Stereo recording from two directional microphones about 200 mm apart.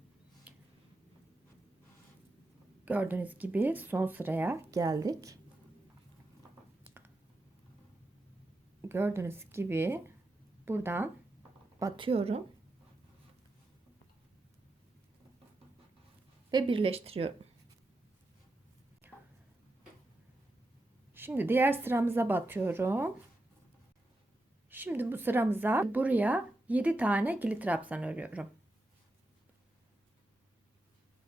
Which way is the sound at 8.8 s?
10° right (ahead or behind).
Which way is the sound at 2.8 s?
10° right (ahead or behind).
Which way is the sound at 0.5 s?
5° right (ahead or behind).